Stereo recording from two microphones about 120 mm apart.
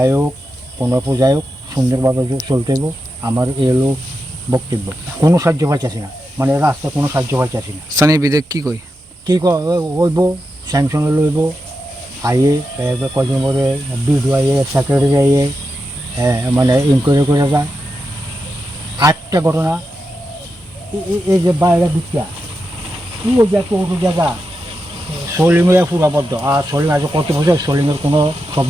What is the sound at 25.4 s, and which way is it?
Speech, 15° right (ahead or behind).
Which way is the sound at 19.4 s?
20° right (ahead or behind).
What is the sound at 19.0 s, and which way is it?
Speech, 30° right (ahead or behind).